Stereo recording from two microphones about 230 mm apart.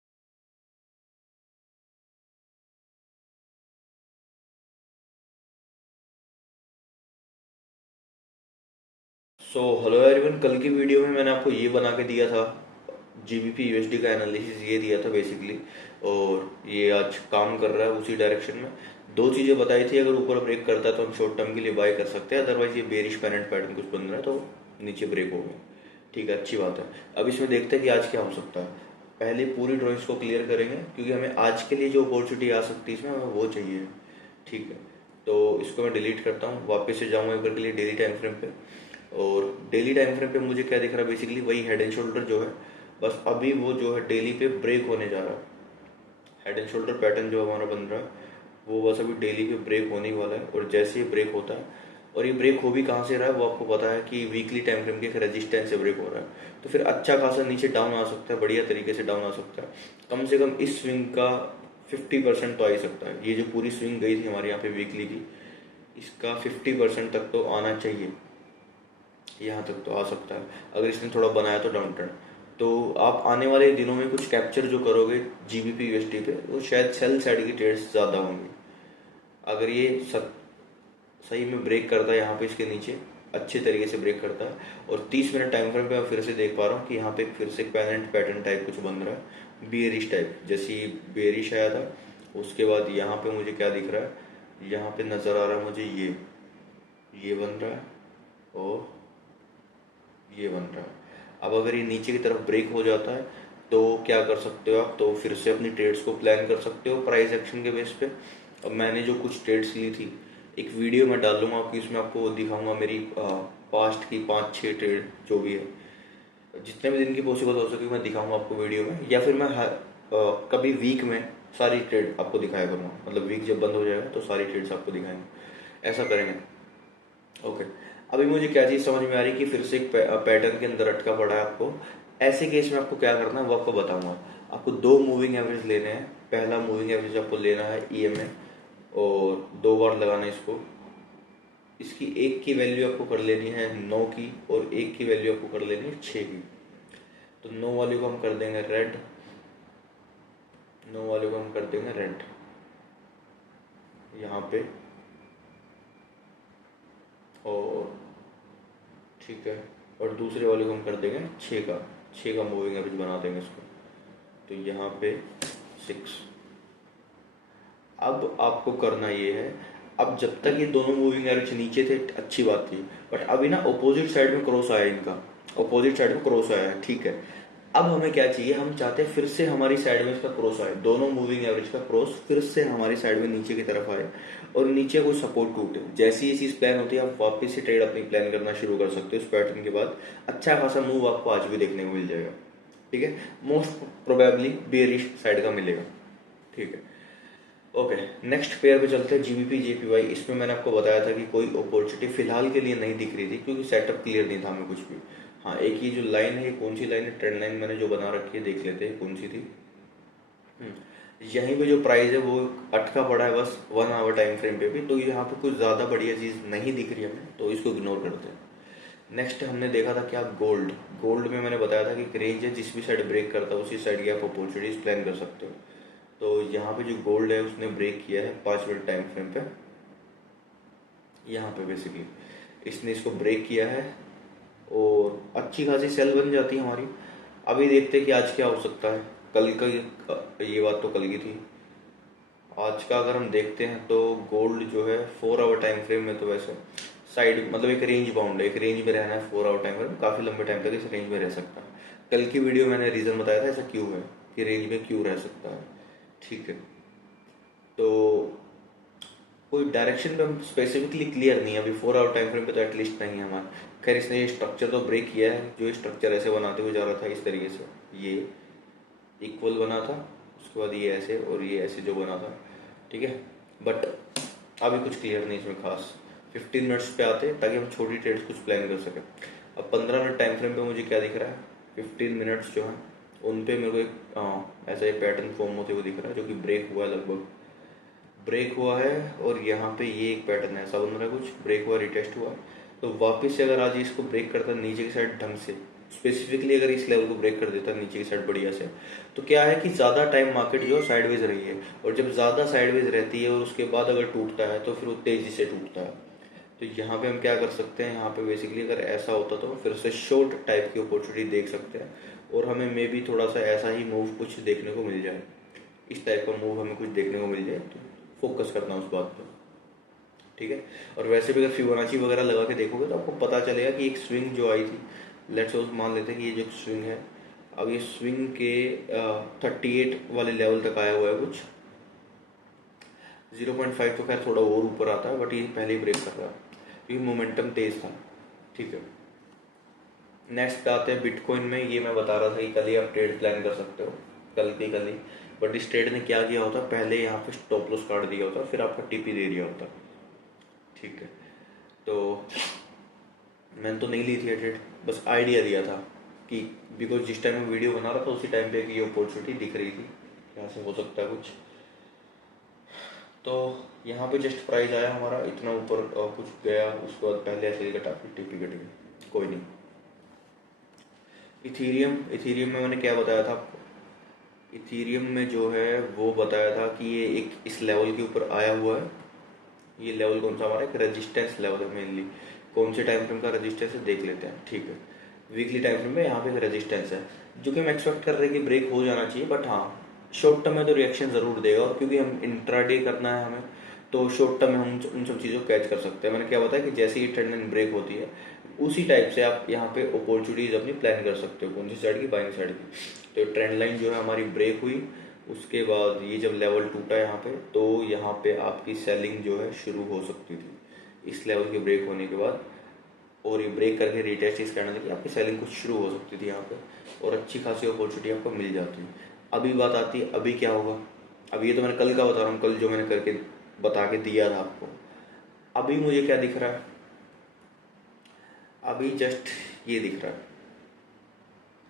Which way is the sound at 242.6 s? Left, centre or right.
Left.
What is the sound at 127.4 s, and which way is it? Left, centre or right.
Speech, left.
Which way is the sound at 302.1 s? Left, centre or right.
Left.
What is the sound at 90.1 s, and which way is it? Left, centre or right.
Speech, left.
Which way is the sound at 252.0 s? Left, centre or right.
Left.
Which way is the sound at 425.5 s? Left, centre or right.
Left.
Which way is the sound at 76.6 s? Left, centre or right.
Left.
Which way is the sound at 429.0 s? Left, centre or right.
Left.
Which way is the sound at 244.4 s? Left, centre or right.
Left.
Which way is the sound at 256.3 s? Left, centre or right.
Left.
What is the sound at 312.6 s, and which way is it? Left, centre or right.
Speech, left.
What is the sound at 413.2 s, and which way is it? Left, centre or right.
A man's voice, left.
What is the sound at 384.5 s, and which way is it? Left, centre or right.
A man's voice, left.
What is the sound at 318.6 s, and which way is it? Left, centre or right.
Speech, left.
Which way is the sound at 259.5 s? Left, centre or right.
Left.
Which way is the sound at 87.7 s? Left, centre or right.
Left.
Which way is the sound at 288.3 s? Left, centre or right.
Left.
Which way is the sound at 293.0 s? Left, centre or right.
Left.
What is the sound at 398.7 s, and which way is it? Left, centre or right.
A man's voice, left.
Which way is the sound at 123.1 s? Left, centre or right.
Left.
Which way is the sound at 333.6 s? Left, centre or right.
Left.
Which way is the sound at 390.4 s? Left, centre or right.
Left.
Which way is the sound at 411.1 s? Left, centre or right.
Left.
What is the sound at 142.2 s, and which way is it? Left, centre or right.
Speech, left.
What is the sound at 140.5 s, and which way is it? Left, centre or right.
Speech, left.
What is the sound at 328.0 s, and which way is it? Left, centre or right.
Speech, left.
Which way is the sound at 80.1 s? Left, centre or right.
Left.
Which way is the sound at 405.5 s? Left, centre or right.
Left.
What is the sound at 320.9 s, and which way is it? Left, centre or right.
Speech, left.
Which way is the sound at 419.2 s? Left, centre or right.
Left.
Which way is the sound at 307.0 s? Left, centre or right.
Left.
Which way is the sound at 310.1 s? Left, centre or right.
Left.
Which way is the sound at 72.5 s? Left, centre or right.
Left.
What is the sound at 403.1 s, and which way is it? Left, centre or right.
A man's voice, left.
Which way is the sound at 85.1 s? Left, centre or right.
Left.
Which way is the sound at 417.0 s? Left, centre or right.
Left.